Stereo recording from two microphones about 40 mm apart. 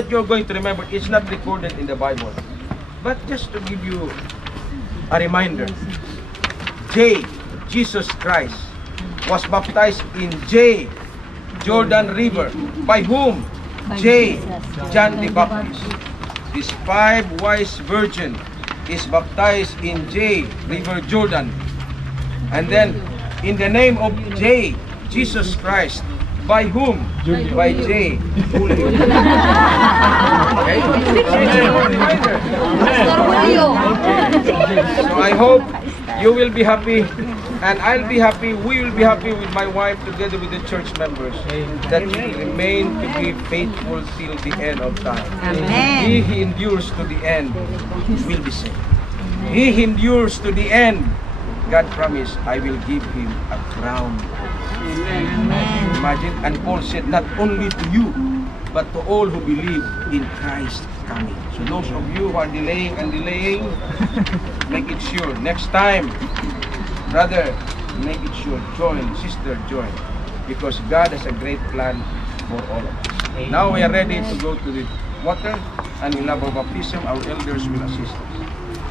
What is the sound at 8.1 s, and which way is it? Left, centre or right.
Speech, centre.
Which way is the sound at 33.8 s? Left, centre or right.
Centre.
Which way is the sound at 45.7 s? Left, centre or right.
Centre.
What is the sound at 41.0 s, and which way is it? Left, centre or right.
Speech, centre.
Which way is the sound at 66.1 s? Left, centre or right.
Centre.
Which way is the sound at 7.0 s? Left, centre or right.
Left.